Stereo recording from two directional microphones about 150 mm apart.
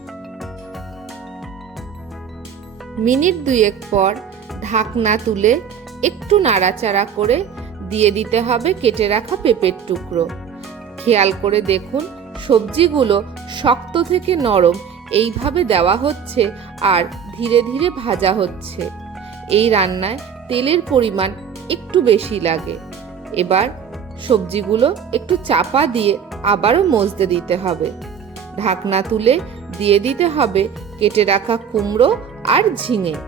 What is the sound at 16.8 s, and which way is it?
Speech, 40° right (ahead or behind).